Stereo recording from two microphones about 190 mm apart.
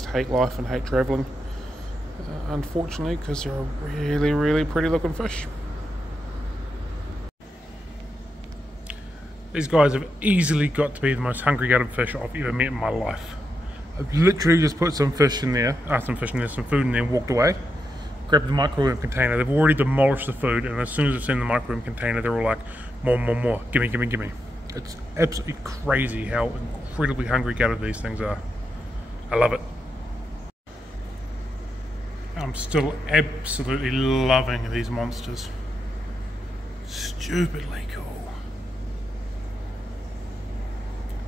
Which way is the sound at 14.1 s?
15° right (ahead or behind).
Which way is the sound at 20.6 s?
5° right (ahead or behind).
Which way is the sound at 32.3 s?
5° right (ahead or behind).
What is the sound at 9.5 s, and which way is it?
A man's voice, 5° right (ahead or behind).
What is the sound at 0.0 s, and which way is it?
Speech, centre (ahead or behind).